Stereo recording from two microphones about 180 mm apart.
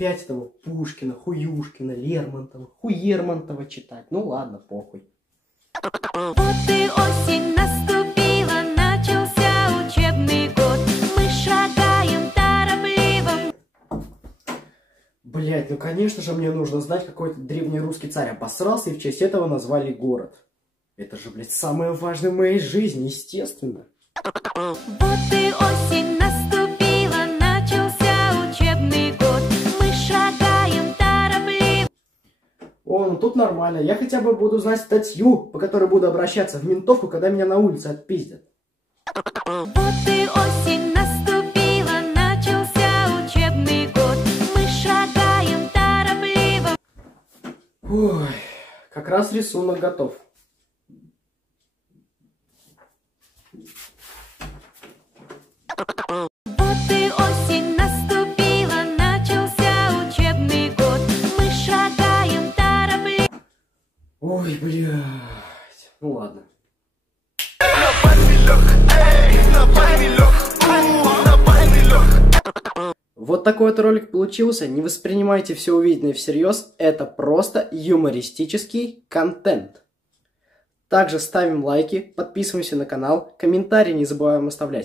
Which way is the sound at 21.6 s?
10° left (ahead or behind).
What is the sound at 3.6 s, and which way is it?
Speech, 10° right (ahead or behind).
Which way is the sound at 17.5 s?
15° left (ahead or behind).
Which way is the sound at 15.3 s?
20° left (ahead or behind).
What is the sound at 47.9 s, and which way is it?
Gasp, 20° left (ahead or behind).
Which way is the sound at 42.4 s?
Centre (ahead or behind).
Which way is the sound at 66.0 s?
5° left (ahead or behind).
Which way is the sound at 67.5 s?
5° right (ahead or behind).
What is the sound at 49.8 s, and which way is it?
Speech, 10° left (ahead or behind).